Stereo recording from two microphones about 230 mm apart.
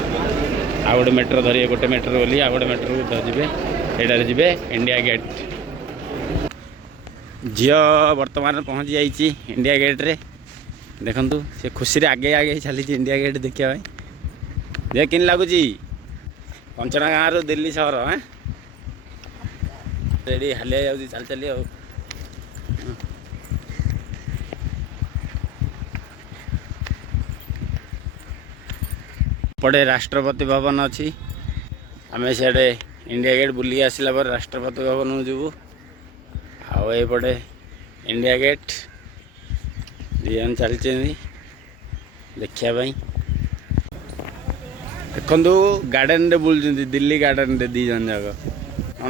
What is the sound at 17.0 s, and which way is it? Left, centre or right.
Speech, right.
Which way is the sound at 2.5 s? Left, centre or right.
Right.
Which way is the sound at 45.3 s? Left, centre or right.
Right.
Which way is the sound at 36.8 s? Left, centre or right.
Right.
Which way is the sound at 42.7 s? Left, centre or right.
Right.